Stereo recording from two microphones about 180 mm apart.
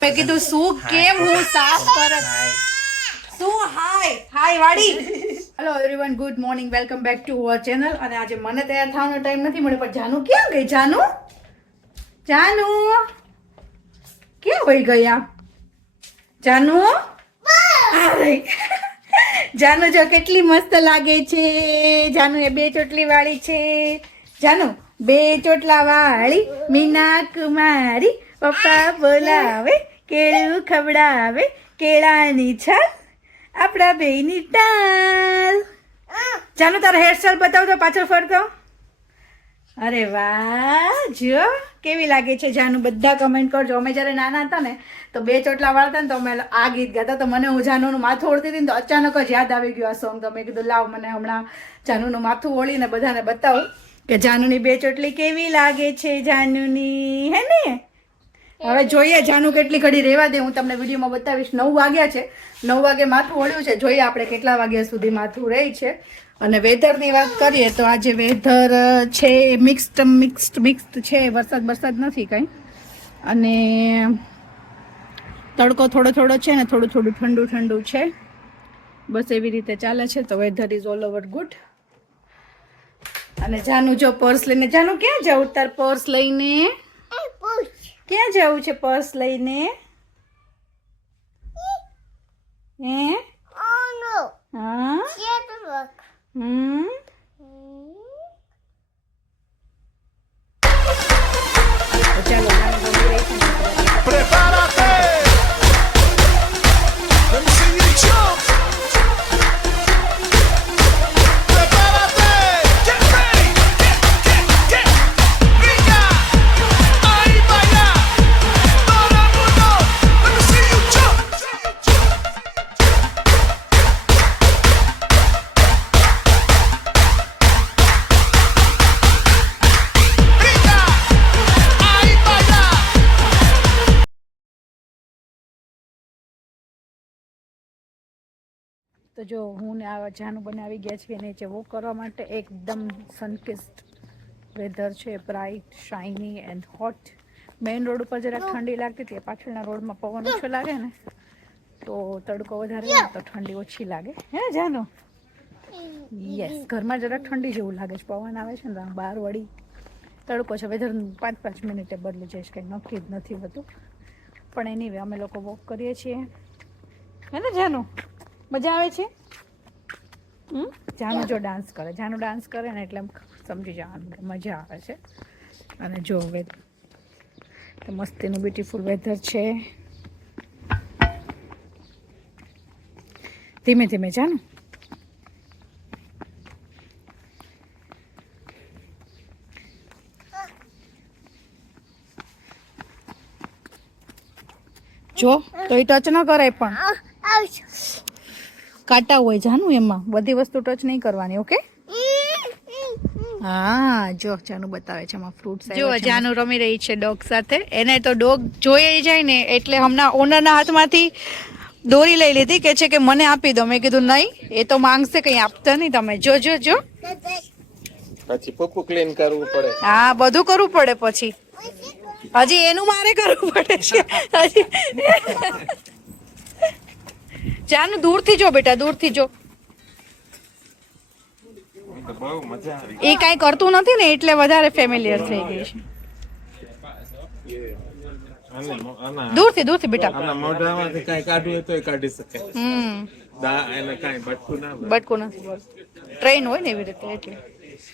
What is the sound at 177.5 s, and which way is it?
A woman's voice, 10° right (ahead or behind).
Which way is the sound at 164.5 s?
5° right (ahead or behind).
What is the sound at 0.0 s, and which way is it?
Speech, 5° right (ahead or behind).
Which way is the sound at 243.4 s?
25° left (ahead or behind).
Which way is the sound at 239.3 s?
5° right (ahead or behind).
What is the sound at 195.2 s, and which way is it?
A woman's voice, 30° right (ahead or behind).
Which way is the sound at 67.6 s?
25° right (ahead or behind).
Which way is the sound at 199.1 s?
40° right (ahead or behind).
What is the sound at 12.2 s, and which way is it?
A woman's voice, 10° right (ahead or behind).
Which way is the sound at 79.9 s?
45° right (ahead or behind).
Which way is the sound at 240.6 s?
15° left (ahead or behind).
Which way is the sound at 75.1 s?
25° right (ahead or behind).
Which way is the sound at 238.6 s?
25° left (ahead or behind).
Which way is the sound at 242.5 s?
5° right (ahead or behind).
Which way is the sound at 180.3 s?
10° right (ahead or behind).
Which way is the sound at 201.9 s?
35° right (ahead or behind).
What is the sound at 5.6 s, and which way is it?
Speech, 5° right (ahead or behind).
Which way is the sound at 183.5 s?
15° right (ahead or behind).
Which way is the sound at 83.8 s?
70° right (ahead or behind).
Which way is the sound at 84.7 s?
15° right (ahead or behind).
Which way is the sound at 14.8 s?
20° right (ahead or behind).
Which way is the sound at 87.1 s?
Centre (ahead or behind).